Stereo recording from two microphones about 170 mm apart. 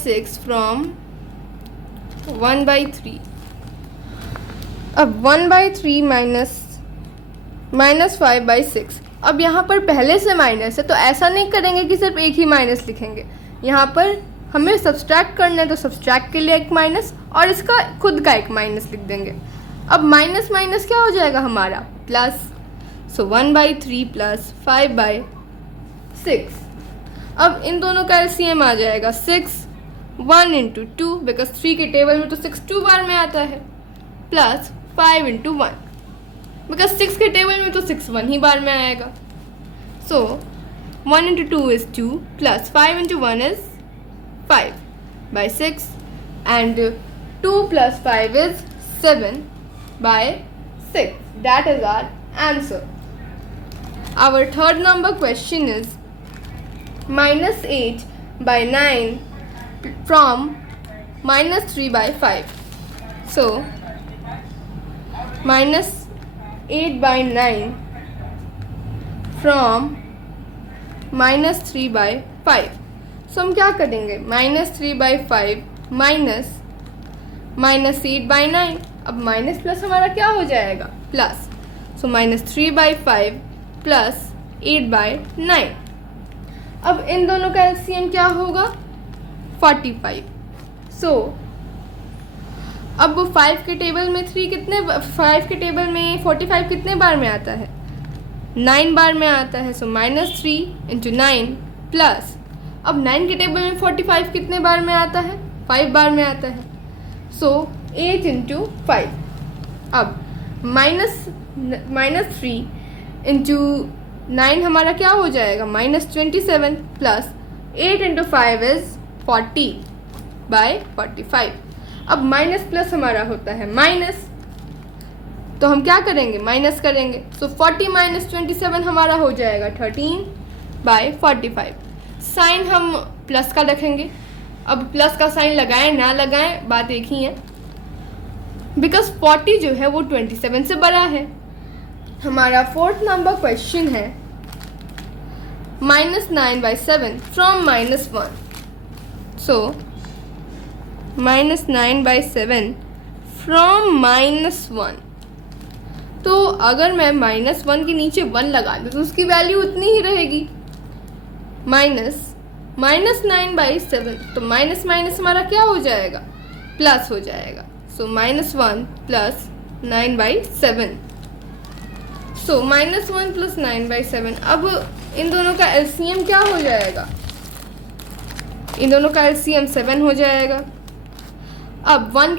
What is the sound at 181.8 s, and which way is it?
A woman's voice, 35° right (ahead or behind).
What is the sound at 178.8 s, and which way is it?
A woman's voice, 35° right (ahead or behind).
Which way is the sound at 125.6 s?
25° right (ahead or behind).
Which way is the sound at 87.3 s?
10° right (ahead or behind).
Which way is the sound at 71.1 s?
20° right (ahead or behind).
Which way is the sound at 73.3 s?
20° right (ahead or behind).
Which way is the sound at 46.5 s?
25° right (ahead or behind).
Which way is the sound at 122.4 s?
5° right (ahead or behind).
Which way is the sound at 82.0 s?
35° right (ahead or behind).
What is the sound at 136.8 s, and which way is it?
A woman's voice, 40° right (ahead or behind).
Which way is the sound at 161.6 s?
30° right (ahead or behind).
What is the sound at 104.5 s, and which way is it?
A woman's voice, 20° right (ahead or behind).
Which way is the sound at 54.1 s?
30° right (ahead or behind).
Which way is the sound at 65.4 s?
35° right (ahead or behind).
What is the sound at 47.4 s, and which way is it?
A woman's voice, 15° right (ahead or behind).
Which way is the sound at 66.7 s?
10° right (ahead or behind).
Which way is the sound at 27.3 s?
25° right (ahead or behind).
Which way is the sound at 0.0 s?
40° right (ahead or behind).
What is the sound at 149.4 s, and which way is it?
Speech, 35° right (ahead or behind).